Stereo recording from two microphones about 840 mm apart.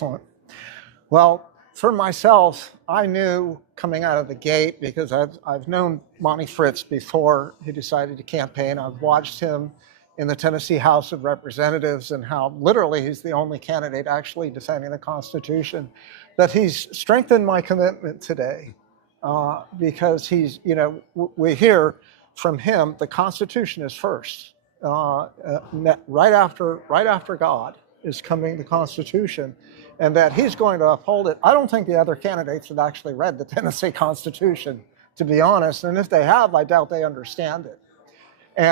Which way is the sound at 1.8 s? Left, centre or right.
Right.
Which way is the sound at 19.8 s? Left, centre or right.
Right.